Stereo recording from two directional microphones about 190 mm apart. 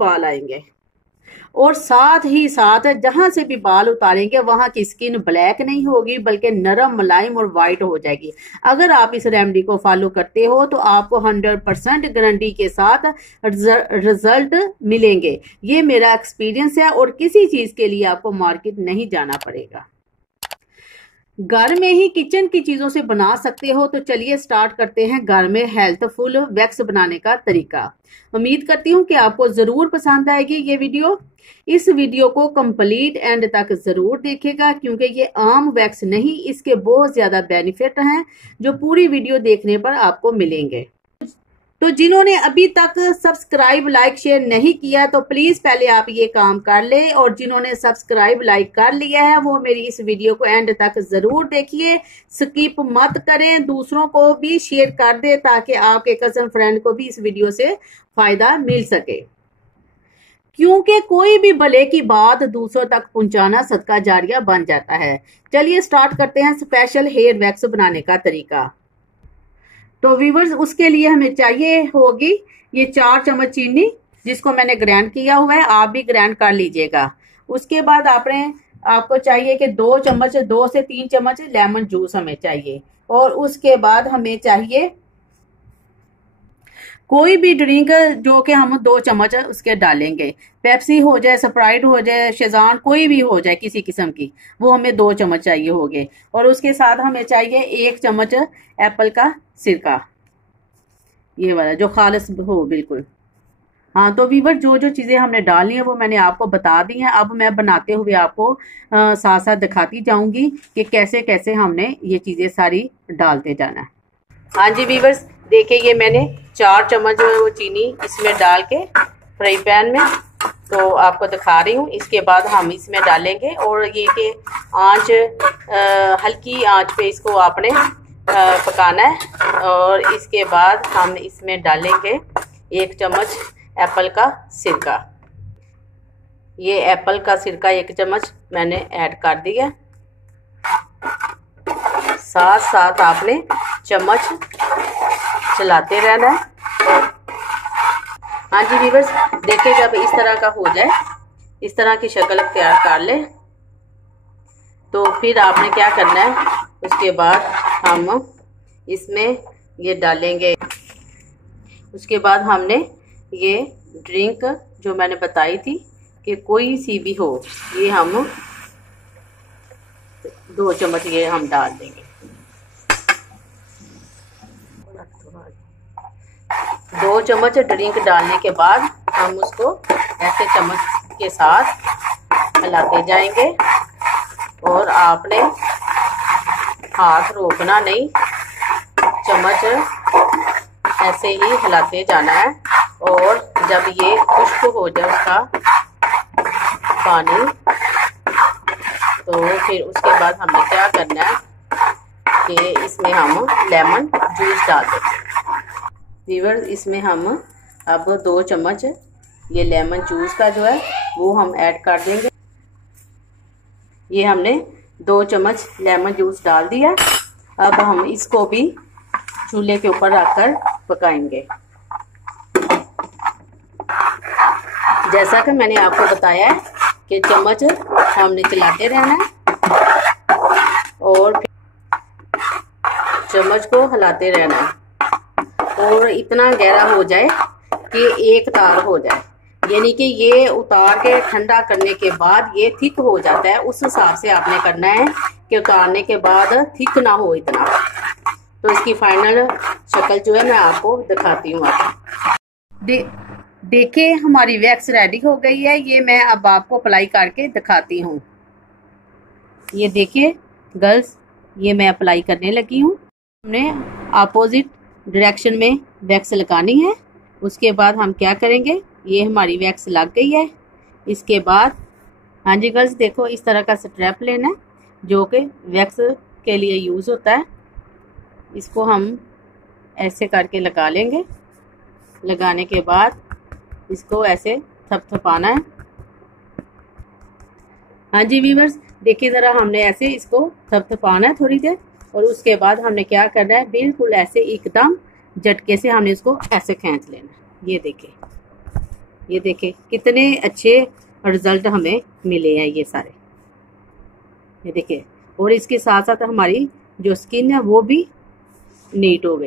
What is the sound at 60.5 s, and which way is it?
Speech, 40° right (ahead or behind).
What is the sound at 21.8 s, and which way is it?
Speech, 45° right (ahead or behind).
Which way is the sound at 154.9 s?
25° right (ahead or behind).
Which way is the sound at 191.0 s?
15° right (ahead or behind).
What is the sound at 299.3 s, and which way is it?
Speech, 40° right (ahead or behind).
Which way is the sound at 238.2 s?
45° left (ahead or behind).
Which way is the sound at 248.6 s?
45° left (ahead or behind).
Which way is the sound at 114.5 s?
5° right (ahead or behind).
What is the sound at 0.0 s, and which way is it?
Speech, 45° right (ahead or behind).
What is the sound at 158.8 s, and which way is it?
Speech, 20° right (ahead or behind).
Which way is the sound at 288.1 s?
35° right (ahead or behind).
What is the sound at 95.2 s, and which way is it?
Speech, 45° right (ahead or behind).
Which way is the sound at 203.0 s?
15° right (ahead or behind).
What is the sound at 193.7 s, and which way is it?
Speech, 20° right (ahead or behind).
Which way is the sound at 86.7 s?
50° right (ahead or behind).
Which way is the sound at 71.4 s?
45° right (ahead or behind).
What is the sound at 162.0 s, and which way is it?
A woman's voice, 20° right (ahead or behind).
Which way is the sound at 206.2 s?
45° left (ahead or behind).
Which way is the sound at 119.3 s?
Centre (ahead or behind).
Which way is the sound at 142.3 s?
10° right (ahead or behind).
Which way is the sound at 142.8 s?
5° right (ahead or behind).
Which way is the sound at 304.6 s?
40° right (ahead or behind).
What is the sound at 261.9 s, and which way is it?
A woman's voice, 40° right (ahead or behind).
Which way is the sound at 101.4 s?
45° right (ahead or behind).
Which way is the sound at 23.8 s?
45° right (ahead or behind).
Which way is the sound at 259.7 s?
40° right (ahead or behind).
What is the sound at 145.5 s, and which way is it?
Speech, 5° right (ahead or behind).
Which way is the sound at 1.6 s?
40° right (ahead or behind).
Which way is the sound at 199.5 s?
20° right (ahead or behind).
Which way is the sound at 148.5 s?
20° right (ahead or behind).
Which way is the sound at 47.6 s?
45° right (ahead or behind).